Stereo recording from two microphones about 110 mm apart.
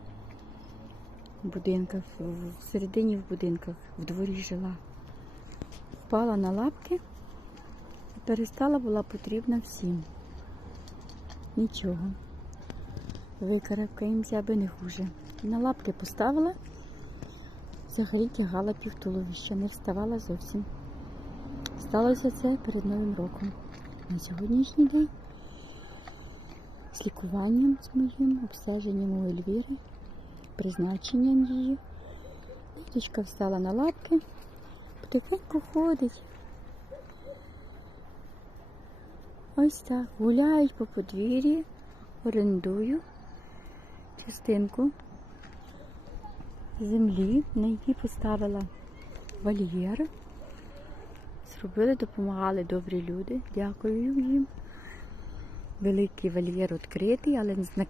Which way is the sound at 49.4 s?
35° right (ahead or behind).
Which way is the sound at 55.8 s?
25° right (ahead or behind).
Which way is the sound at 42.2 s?
25° right (ahead or behind).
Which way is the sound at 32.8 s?
40° right (ahead or behind).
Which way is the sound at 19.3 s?
35° right (ahead or behind).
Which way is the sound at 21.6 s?
35° right (ahead or behind).